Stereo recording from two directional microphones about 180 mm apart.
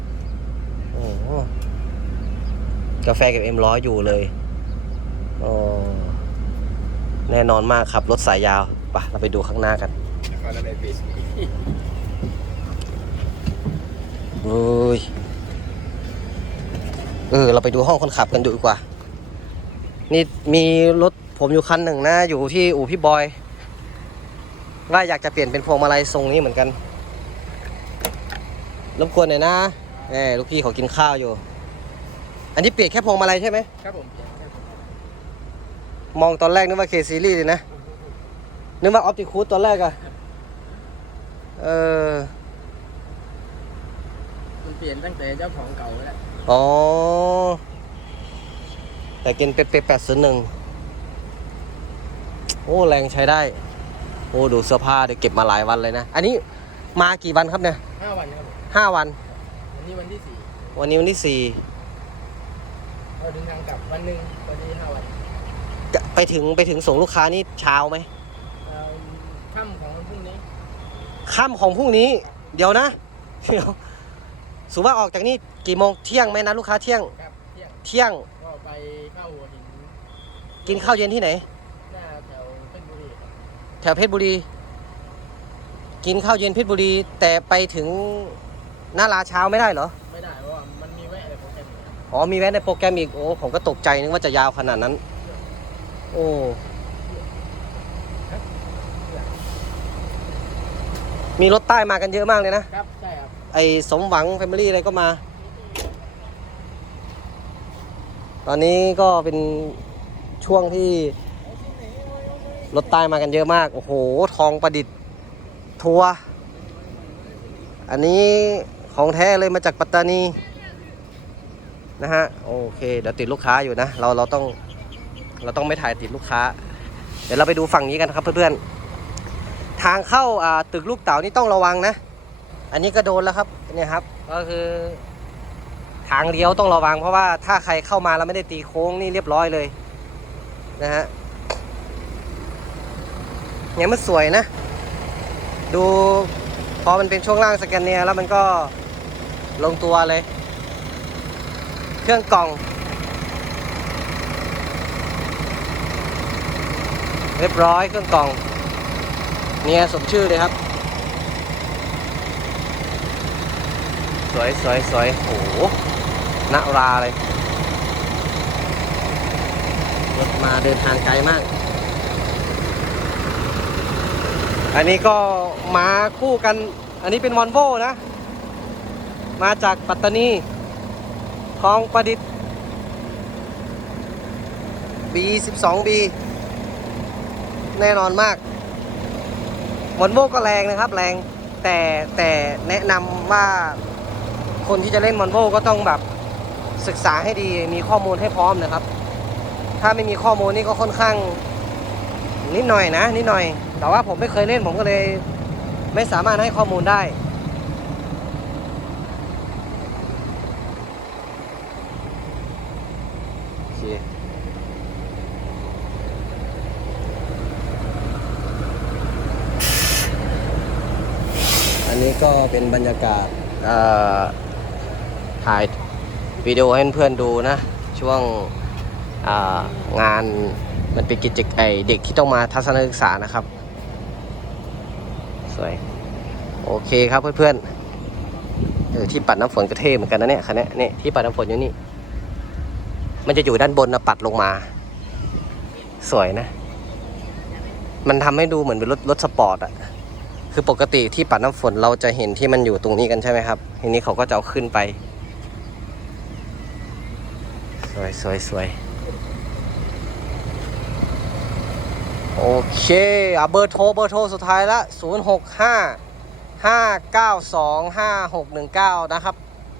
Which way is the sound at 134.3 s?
5° right (ahead or behind).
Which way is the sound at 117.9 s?
20° right (ahead or behind).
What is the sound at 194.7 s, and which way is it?
Speech, 25° right (ahead or behind).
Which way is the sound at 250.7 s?
25° right (ahead or behind).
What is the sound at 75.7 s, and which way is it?
Speech, 30° right (ahead or behind).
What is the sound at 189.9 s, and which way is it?
Speech, 10° right (ahead or behind).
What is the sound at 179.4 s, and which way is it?
Speech, 10° right (ahead or behind).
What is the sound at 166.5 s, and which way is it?
Speech, 10° right (ahead or behind).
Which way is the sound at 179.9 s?
5° right (ahead or behind).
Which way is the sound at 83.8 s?
30° right (ahead or behind).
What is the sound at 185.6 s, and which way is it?
Speech, 20° right (ahead or behind).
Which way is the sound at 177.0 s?
5° right (ahead or behind).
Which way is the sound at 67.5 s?
40° right (ahead or behind).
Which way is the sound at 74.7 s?
40° right (ahead or behind).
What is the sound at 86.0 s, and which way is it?
Speech, 30° right (ahead or behind).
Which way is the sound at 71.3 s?
35° right (ahead or behind).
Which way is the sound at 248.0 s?
20° right (ahead or behind).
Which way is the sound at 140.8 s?
20° right (ahead or behind).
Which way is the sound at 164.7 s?
10° right (ahead or behind).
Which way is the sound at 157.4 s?
10° right (ahead or behind).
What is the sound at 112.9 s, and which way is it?
Speech, centre (ahead or behind).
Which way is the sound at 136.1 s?
10° right (ahead or behind).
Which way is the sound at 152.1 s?
20° right (ahead or behind).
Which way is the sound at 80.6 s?
35° right (ahead or behind).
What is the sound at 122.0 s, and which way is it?
Speech, 15° right (ahead or behind).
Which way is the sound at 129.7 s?
15° right (ahead or behind).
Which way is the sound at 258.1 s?
15° right (ahead or behind).